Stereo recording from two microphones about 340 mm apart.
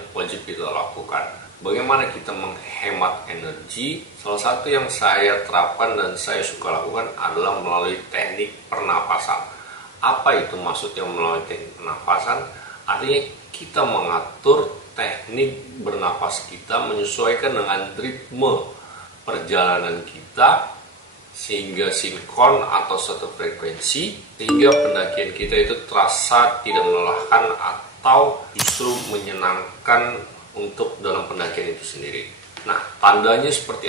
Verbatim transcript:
wajib kita lakukan. Bagaimana kita menghemat energi? Salah satu yang saya terapkan dan saya suka lakukan adalah melalui teknik pernapasan. Apa itu maksudnya melalui teknik pernapasan? Artinya kita mengatur teknik bernapas kita menyesuaikan dengan ritme perjalanan kita sehingga sinkron atau satu frekuensi, sehingga pendakian kita itu terasa tidak melelahkan atau justru menyenangkan untuk dalam pendakian itu sendiri. Nah, tandanya seperti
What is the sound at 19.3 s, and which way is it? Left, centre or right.
Speech, centre.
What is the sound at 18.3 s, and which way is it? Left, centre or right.
Speech, centre.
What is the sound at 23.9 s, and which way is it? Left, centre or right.
Speech, centre.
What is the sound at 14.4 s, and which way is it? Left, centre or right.
A man's voice, centre.